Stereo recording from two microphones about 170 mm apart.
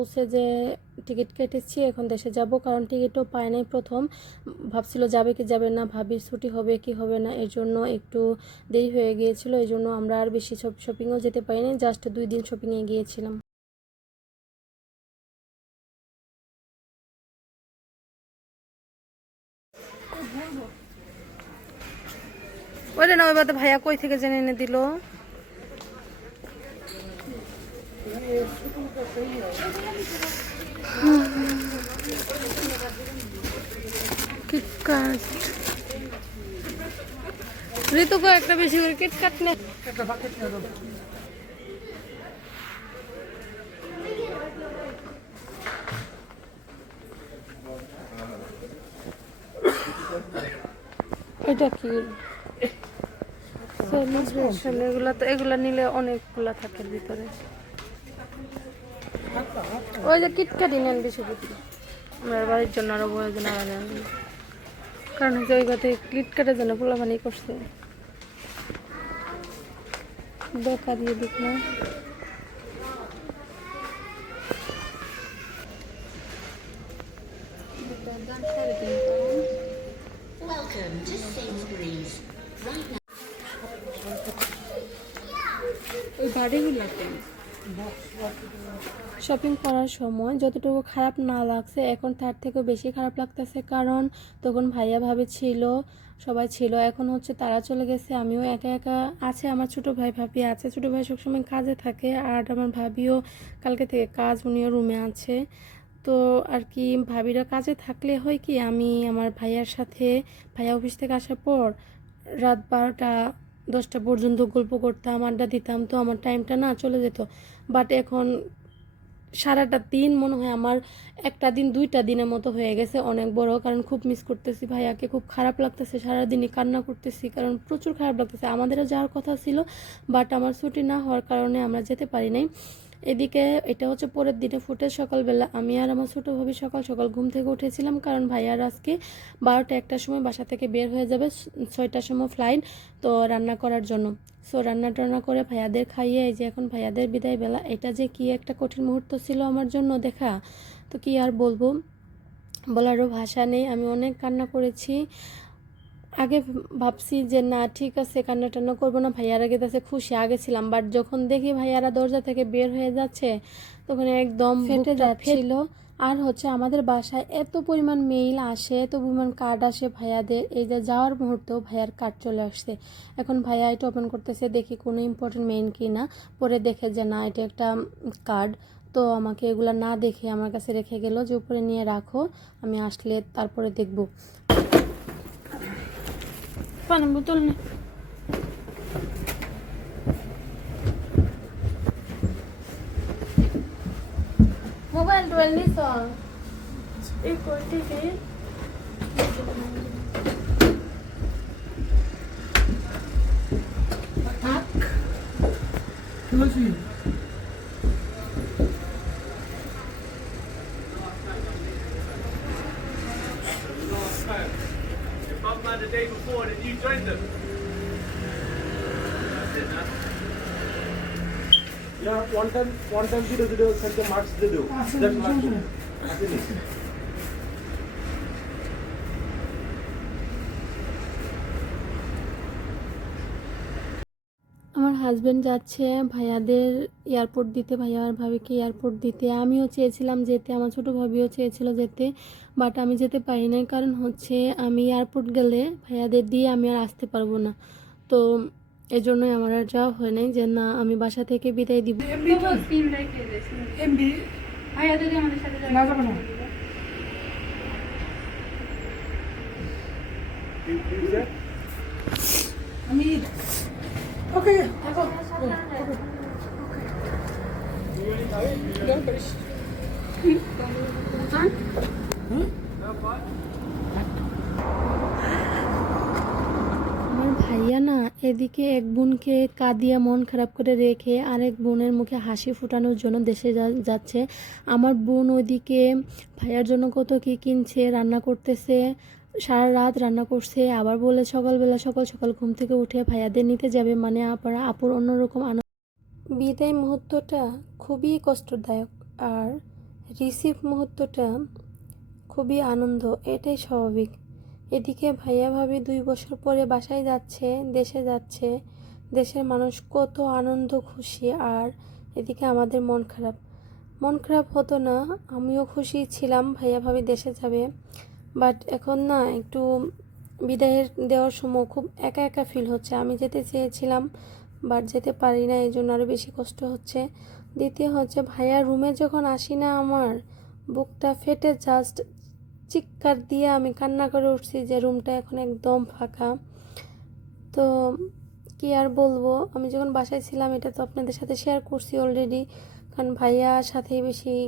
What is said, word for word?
বলছে যে টিকিট কেটেছি, এখন দেশে যাব, কারণ টিকিটও পায় নাই। প্রথম ভাবছিল যাবে কি যাবে না, ভাবির ছুটি হবে কি হবে না, এর জন্য একটু দেরি হয়ে গিয়েছিল। এই জন্য আমরা আর বেশি শপিংও যেতে পারিনি, জাস্ট দুই দিন শপিংয়ে গিয়েছিলাম। ওইটা না, ওই বাদে ভাইয়া কই থেকে জেনে এনে দিল। কিটকাট ঋতুকে একটা বেশি করে কিটকাট নে। এটা কি সেলিব্রেশন? এগুলা তো এগুলা নিলে অনেকগুলা থাকে ভিতরে। ওই যে কিটকাটই নেন বেশি বেশি, আমরা বাড়ির জন্য আরো বড় জন্য আলাদা, কারণ হচ্ছে ওই কথা কিটকাটের জন্য পোলাপানি করছে। দেখা দিয়ে দেখ না, শপিং করার সময় যতটুকু খারাপ না লাগছে, এখন তার থেকে বেশি খারাপ লাগতেছে, কারণ তখন ভাইয়া ভাবে ছিল, সবাই ছিল, এখন হচ্ছে তারা চলে গেছে, আমিও একা একা আছে। আমার ছোট ভাই ভাবি আছে, ছোট ভাই সবসময় কাজে থাকে, আর আমার ভাবিও কালকে থেকে কাজ, উনিও রুমে আছে। তো আর কি ভাবিরা কাজে থাকলে হয় কি, আমি আমার ভাইয়ার সাথে ভাইয়া অফিস থেকে আসার পর রাত বারোটা দশটা পর্যন্ত গল্প করতাম, আড্ডা দিতাম, তো আমার টাইমটা না চলে যেত। বাট এখন সারাটা দিন মনে হয় আমার একটা দিন দুইটা দিনের মতো হয়ে গেছে, অনেক বড়, কারণ খুব মিস করতেছি ভাইয়াকে, খুব খারাপ লাগতেছে, সারাদিনই কান্না করতেছি, কারণ প্রচুর খারাপ লাগতেছে। আমাদেরও যাওয়ার কথা ছিল, বাট আমার ছুটি না হওয়ার কারণে আমরা যেতে পারি নাই। এদিকে এটা হচ্ছে পরের দিনে ফুটেজ। সকালবেলা আমি আর আমার ছোটো ভাবি সকাল সকাল ঘুম থেকে উঠেছিলাম, কারণ ভাইয়ার আজকে বারোটা একটার সময় বাসা থেকে বের হয়ে যাবে, ছয়টার সময় ফ্লাইট, তো রান্না করার জন্য। সো রান্না টান্না করে ভাইয়াদের খাইয়ে এই যে এখন ভাইয়াদের বিদায় বেলা। এটা যে কি একটা কঠিন মুহূর্ত ছিল আমার জন্য দেখা, তো কি আর বলবো, বলারও ভাষা নেই। আমি অনেক কান্না করেছি। আগে ভাবছি যে না ঠিক আছে কান্না টান্না করবো না, ভাইয়ারা গেছে খুশি, আগে ছিলাম। বাট যখন দেখি ভাইয়ারা দরজা থেকে বের হয়ে যাচ্ছে তখন একদম ফেটে যাচ্ছিল। আর হচ্ছে আমাদের বাসায় এত পরিমাণ মেইল আসে, এত পরিমাণ কার্ড আসে ভাইয়াদের, এই যে যাওয়ার মুহূর্তেও ভাইয়ার কার্ড চলে আসছে। এখন ভাইয়া এটা ওপেন করতেছে, দেখি কোনো ইম্পর্টেন্ট মেইল কি না, পরে দেখে যে না এটা একটা কার্ড। তো আমাকে এগুলা না দেখে আমার কাছে রেখে গেল যে উপরে নিয়ে রাখো, আমি আসলে তারপরে দেখবো। পানি বোতল নেই, মোবাইল টোবাইল নিস এই করতে গিয়ে কি বলছি the day before that you joined them. That's it, man. Yeah, one time, one time zero zero sent the marks they do. That's last one. আমার হাজবেন্ড যাচ্ছে ভাইয়াদের এয়ারপোর্ট দিতে, ভাইয়া আর ভাবিকে এয়ারপোর্ট দিতে। আমিও চেয়েছিলাম যেতে, আমার ছোটো ভাবিও চেয়েছিল যেতে, বাট আমি যেতে পারি না। কারণ হচ্ছে আমি এয়ারপোর্ট গেলে ভাইয়াদের দিয়ে আমি আর আসতে পারবো না, তো এই জন্যই আমার আর যাওয়া হয় নাই যে না আমি বাসা থেকে বিদায় দিব। আমি ওকে দেখো আমার ভাইয়া না এদিকে এক বোনকে কাঁদিয়া মন খারাপ করে রেখে আরেক বোনের মুখে হাসি ফোটানোর জন্য দেশে যাচ্ছে। আমার বোন ওইদিকে ভাইয়ার জন্য কত কী কিনছে, রান্না করতেছে, সারা রাত রান্না করছে, আবার বলে সকালবেলা সকাল সকাল ঘুম থেকে উঠে ভাইয়াদের নিতে যাবে, মানে আপনারা আপুর অন্যরকম আনন্দ। বিদায় মুহূর্তটা খুবই কষ্টদায়ক আর রিসিভ মুহূর্তটা খুবই আনন্দ, এটাই স্বাভাবিক। এদিকে ভাইয়া ভাবি দুই বছর পরে বাসায় যাচ্ছে, দেশে যাচ্ছে, দেশের মানুষ কত আনন্দ খুশি, আর এদিকে আমাদের মন খারাপ। মন খারাপ হতো না, আমিও খুশি ছিলাম ভাইয়া ভাবি দেশে যাবে, বাট এখন না একটু বিদায়ের দেওয়ার সময় খুব একা একা ফিল হচ্ছে। আমি যেতে চেয়েছিলাম বাট যেতে পারি না, এই জন্য আরও বেশি কষ্ট হচ্ছে। দ্বিতীয় হচ্ছে ভাইয়ার রুমে যখন আসি না আমার বুকটা ফেটে জাস্ট চিৎকার দিয়ে আমি কান্না করে উঠছি যে রুমটা এখন একদম ফাঁকা। তো কি আর বলবো, আমি যখন বাসায় ছিলাম এটা তো আপনাদের সাথে শেয়ার করছি অলরেডি, কারণ ভাইয়ার সাথেই বেশি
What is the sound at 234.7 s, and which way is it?
A woman's voice, 35° right (ahead or behind).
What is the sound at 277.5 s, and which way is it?
A woman's voice, 45° right (ahead or behind).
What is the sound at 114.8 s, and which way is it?
A woman's voice, 40° right (ahead or behind).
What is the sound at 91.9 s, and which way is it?
A woman's voice, 40° right (ahead or behind).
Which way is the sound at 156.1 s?
40° right (ahead or behind).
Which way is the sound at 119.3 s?
50° right (ahead or behind).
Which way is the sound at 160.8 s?
30° right (ahead or behind).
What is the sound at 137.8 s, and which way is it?
A woman's voice, 40° right (ahead or behind).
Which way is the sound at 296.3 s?
60° right (ahead or behind).